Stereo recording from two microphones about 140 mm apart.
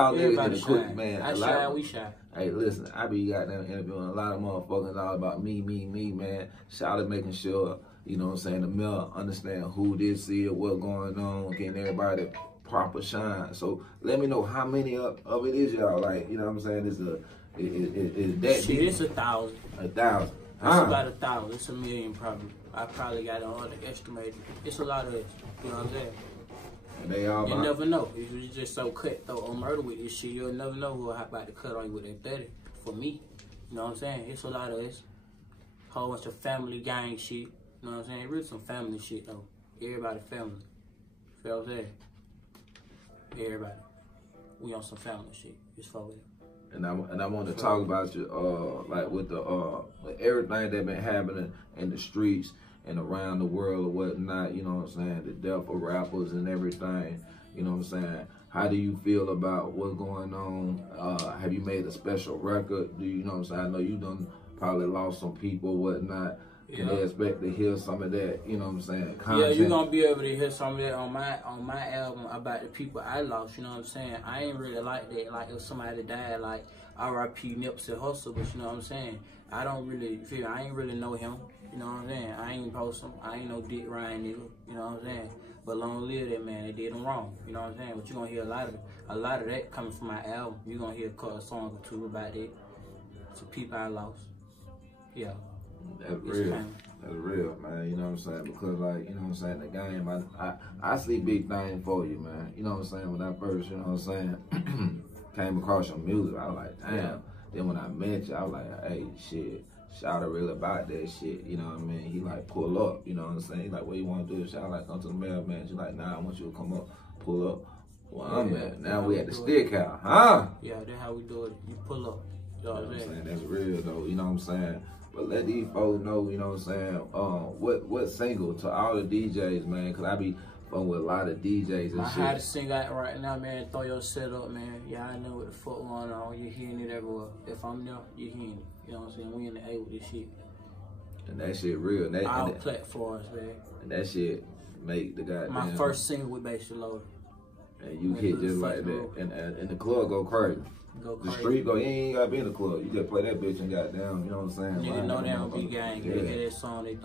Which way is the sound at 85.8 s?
25° right (ahead or behind).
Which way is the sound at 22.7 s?
25° right (ahead or behind).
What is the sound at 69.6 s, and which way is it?
A man's voice, 25° right (ahead or behind).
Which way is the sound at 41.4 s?
25° right (ahead or behind).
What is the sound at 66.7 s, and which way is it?
Speech, 30° right (ahead or behind).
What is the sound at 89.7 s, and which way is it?
Speech, 25° right (ahead or behind).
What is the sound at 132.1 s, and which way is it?
Speech, 30° right (ahead or behind).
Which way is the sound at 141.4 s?
5° left (ahead or behind).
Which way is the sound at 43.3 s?
25° right (ahead or behind).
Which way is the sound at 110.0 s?
15° left (ahead or behind).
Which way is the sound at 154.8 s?
30° right (ahead or behind).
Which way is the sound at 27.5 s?
30° right (ahead or behind).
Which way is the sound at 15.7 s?
20° left (ahead or behind).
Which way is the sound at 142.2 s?
30° right (ahead or behind).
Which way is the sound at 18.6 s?
25° right (ahead or behind).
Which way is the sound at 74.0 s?
30° right (ahead or behind).